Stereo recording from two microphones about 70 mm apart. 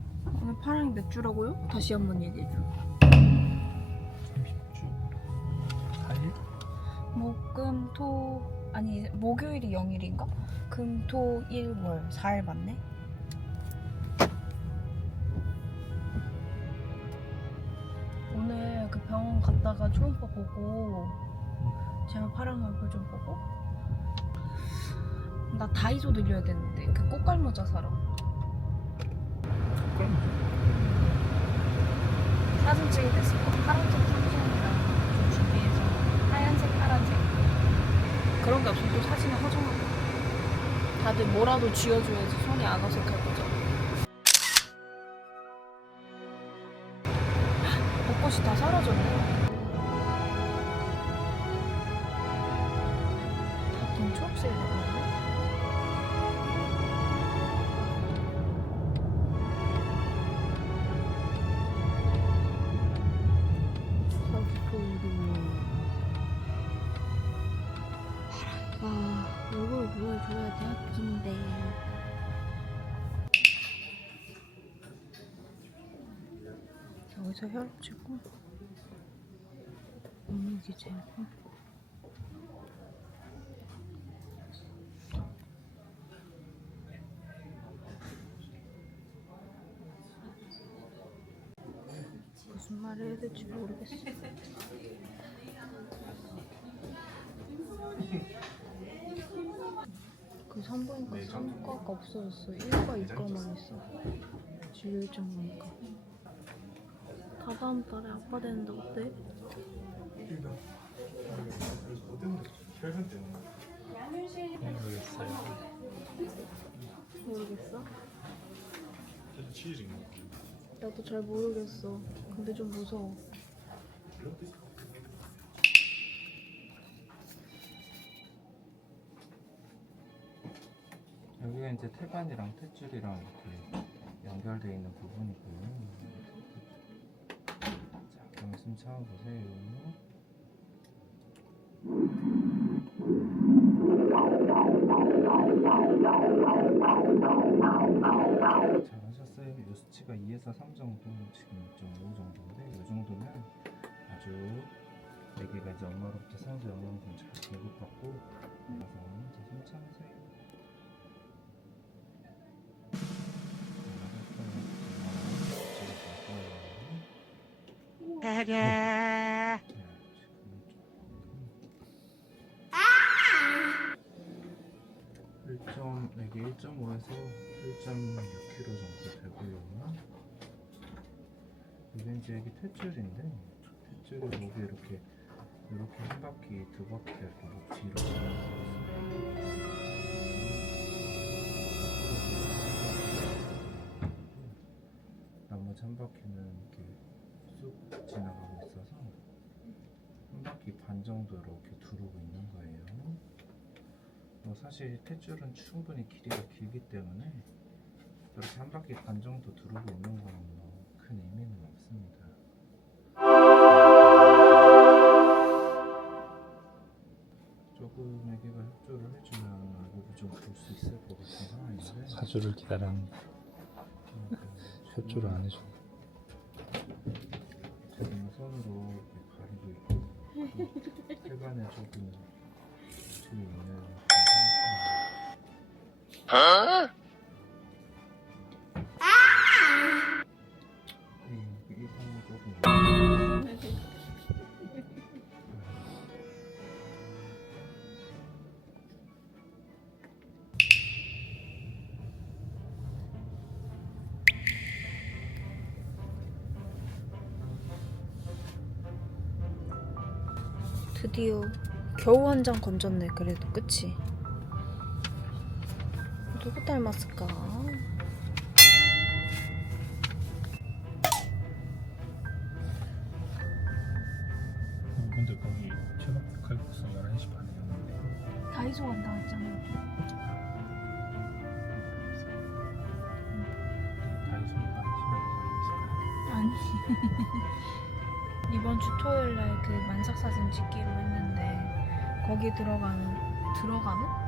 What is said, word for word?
오늘 파랑이 몇 주라고요? 다시 한번 얘기해줘. 삼십 주. 사 일? 목, 금, 토... 아니 목요일이 영 일인가? 금, 토, 일, 월 사 일 맞네? 오늘 그 병원 갔다가 초음파 보고 제가 파랑 얼굴 좀 보고 나 다이소 들려야 되는데 그 꽃갈모자 사러. 꽃갈모자? 사진 찍을 때 쓰고 파란색 풍선이랑 좀 준비해서 하얀색, 파란색 그런 게 없으면 또 사진을 허전하고 다들 뭐라도 쥐어줘야지 손이 안 어색할 거죠. 벚꽃이 다 사라졌네. 다 긴 초록색이 됐네. 파랑이가 얼굴 보여줘야 돼. 아픈데 여기서 혈압 찍고 이미지 재고 무슨 말을 해야 될지 모르겠어. 그 산부인과 산과가 없어졌어. 일과 이과만 있어. 진료일정 보니까 다 다음 달에 아빠 되는데 어때? 모르겠어요. 모르겠어? 나도 잘 모르겠어. 근데 좀 무서워. 여기가 이제 태반이랑 탯줄이랑 이렇게 연결되어 있는 부분이고요. 숨 참아보세요. 잘하셨어요. 이 수치가 이에서 삼 정도, 지금 이 점 오 정도인데 이 정도면 아주 아기가 이제 엄마로부터 산후 영양분 잘 공급받고 그래서 이제 숨 참으세요. 네, 일 점, 이게 일 점 오에서 일 점 육 킬로그램 정도 되고요. 이게 이제 여기 탯줄인데 탯줄을 목에 이렇게 이렇게 한 바퀴, 두 바퀴 이렇게 목 뒤로 나머지 한 바퀴는 이렇게 쑥 지나가고 있어서 한 바퀴 반 정도 이렇게 두르고 있는 거예요. 뭐 사실 탯줄은 충분히 길이가 길기 때문에 이렇게 한 바퀴 반 정도 두르고 있는 거는 뭐 큰 의미는 없습니다. 조금 애기가 협조를 해주면 얼굴을 좀 볼 수 있을 것 같은 상황인데 사주를 기다렸는데 협조를 안 해줘. 지금 손으로 이렇게 가리고 있고 태반에 조금 뒤에 있는 어? 네, 이 상황 조금 드디어 겨우 한 장 건졌네. 그래도 그치? 누구 닮았을까? 근데 거기 최고 칼국수 열한 시 반에 였는데 다이소 간다고 했잖아. 다이소는 한 시간 아니 이번 주 토요일날 그 만삭 사진 찍기로 했는데 거기 들어가는 들어가는?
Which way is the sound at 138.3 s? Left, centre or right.
Centre.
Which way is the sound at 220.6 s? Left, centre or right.
Centre.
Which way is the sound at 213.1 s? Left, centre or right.
Centre.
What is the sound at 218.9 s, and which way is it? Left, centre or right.
Music, centre.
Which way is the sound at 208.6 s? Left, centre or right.
Centre.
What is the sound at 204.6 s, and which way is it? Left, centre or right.
Speech, centre.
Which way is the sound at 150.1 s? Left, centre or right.
Centre.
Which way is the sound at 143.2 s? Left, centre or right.
Right.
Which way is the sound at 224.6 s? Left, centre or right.
Centre.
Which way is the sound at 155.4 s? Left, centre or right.
Centre.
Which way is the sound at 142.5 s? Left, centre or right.
Centre.